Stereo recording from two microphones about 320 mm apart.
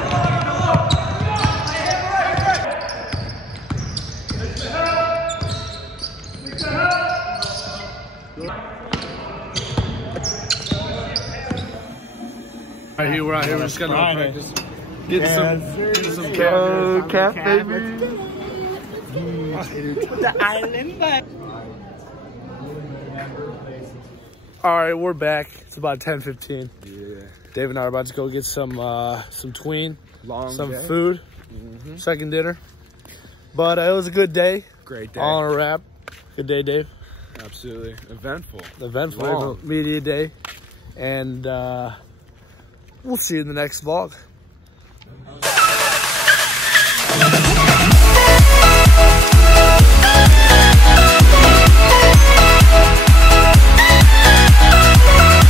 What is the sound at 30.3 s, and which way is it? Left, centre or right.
Speech, centre.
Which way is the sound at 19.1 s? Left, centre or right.
Centre.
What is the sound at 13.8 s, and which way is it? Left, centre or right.
Speech, left.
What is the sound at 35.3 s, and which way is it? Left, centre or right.
Speech, centre.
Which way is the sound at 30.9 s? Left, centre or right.
Centre.